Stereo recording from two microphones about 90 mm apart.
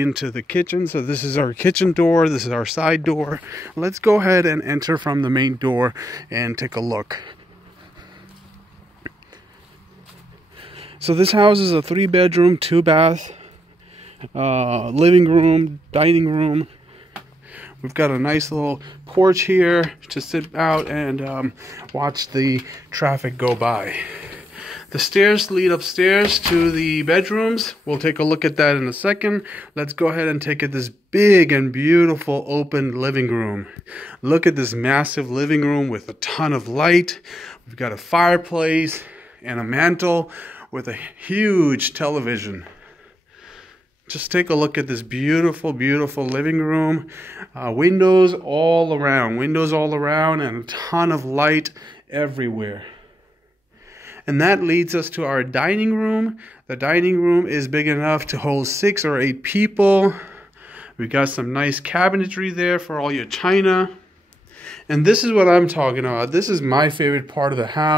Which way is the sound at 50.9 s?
35° right (ahead or behind).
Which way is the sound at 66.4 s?
40° right (ahead or behind).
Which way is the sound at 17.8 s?
25° right (ahead or behind).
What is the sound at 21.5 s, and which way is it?
Speech, 35° right (ahead or behind).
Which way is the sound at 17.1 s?
15° right (ahead or behind).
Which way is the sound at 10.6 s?
90° right.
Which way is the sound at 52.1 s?
65° right (ahead or behind).